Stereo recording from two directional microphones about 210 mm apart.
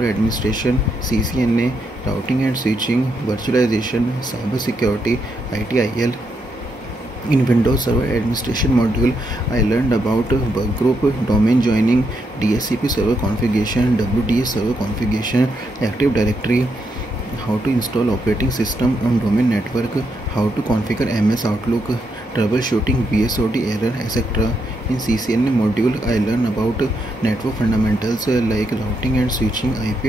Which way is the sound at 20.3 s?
20° left (ahead or behind).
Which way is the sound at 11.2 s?
20° left (ahead or behind).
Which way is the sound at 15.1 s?
20° left (ahead or behind).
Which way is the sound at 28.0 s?
20° left (ahead or behind).